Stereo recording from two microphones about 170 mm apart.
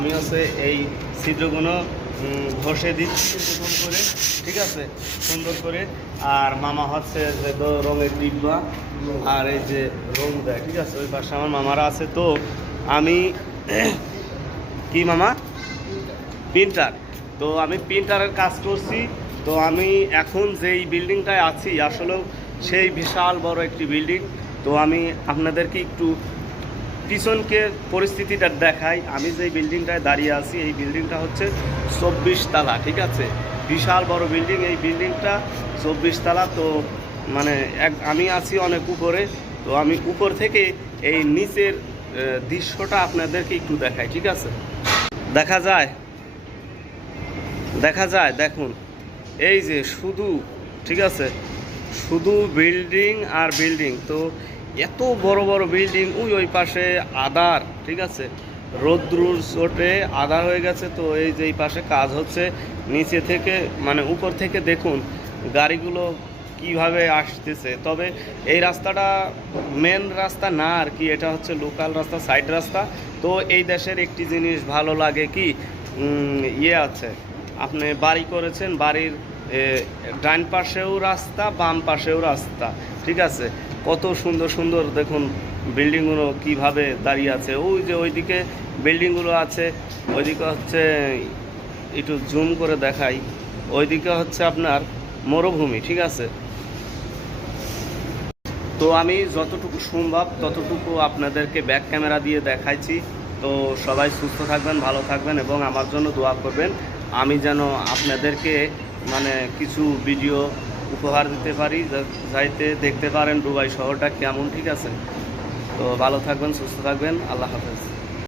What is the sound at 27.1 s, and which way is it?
Speech, 15° left (ahead or behind).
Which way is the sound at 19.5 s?
25° left (ahead or behind).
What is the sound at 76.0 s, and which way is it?
Speech, 25° left (ahead or behind).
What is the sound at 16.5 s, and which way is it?
Speech, 25° left (ahead or behind).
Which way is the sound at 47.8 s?
10° left (ahead or behind).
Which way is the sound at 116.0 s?
10° left (ahead or behind).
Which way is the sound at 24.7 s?
15° left (ahead or behind).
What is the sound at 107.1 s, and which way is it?
Speech, 10° left (ahead or behind).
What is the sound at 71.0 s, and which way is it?
Speech, 15° left (ahead or behind).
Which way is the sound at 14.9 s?
10° left (ahead or behind).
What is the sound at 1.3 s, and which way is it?
Speech, 10° right (ahead or behind).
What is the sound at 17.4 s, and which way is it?
Speech, 10° left (ahead or behind).